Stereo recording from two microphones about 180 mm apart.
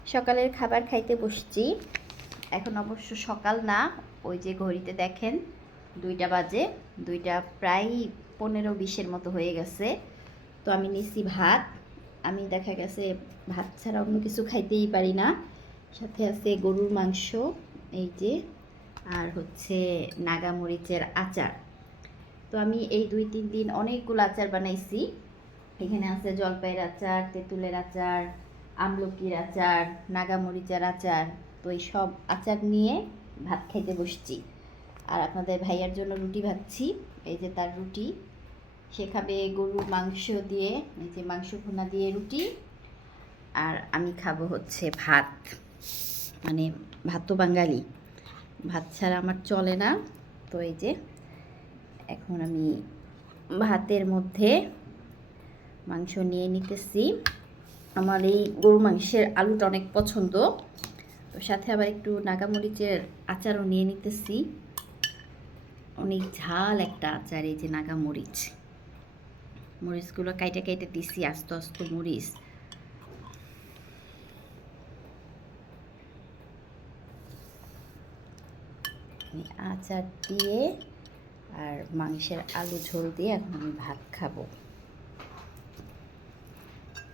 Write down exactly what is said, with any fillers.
সকালের খাবার খাইতে বসছি। এখন অবশ্য সকাল না, ওই যে ঘড়িতে দেখেন দুইটা বাজে, দুইটা প্রায় পনেরো বিশের মতো হয়ে গেছে। তো আমি নিচ্ছি ভাত। আমি দেখা গেছে ভাত ছাড়া অন্য কিছু খাইতেই পারি না। সাথে আছে গরুর মাংস, এই যে, আর হচ্ছে নাগামরিচের আচার। তো আমি এই দুই তিন দিন অনেকগুলো আচার বানাইছি। এখানে আছে জলপাইয়ের আচার, তেঁতুলের আচার, আমলকির আচার, নাগামরিচের আচার। তো এই সব আচার নিয়ে ভাত খাইতে বসছি। আর আপনাদের ভাইয়ার জন্য রুটি ভাজছি। এই যে তার রুটি, সে খাবে গরুর মাংস দিয়ে, এই যে মাংস ভুনা দিয়ে রুটি। আর আমি খাবো হচ্ছে ভাত, মানে ভাত তো বাঙালি, ভাত ছাড়া আমার চলে না। তো এই যে এখন আমি ভাতের মধ্যে মাংস নিয়ে নিতেছি। আমার এই গরু মাংসের আলুটা অনেক পছন্দ, তো সাথে আবার একটু নাগামরিচের আচারও নিয়ে নিতেছি। অনেক ঝাল একটা আচার, এই যে নাগামরিচ, মরিচগুলো কাইটে কাইটে দিছি, আস্তে আস্তে মরিচ। আচার দিয়ে আর মাংসের আলু ঝোল দিয়ে এখন আমি ভাত খাবো।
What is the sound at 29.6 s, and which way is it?
A woman's voice, 15° left (ahead or behind).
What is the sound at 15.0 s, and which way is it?
A woman's voice, 90° left.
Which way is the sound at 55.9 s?
10° left (ahead or behind).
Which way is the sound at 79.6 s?
10° left (ahead or behind).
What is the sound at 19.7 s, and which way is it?
A woman's voice, 90° left.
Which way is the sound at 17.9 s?
Centre (ahead or behind).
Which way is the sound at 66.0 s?
10° left (ahead or behind).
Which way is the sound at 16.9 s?
35° left (ahead or behind).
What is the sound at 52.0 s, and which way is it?
Speech, 10° left (ahead or behind).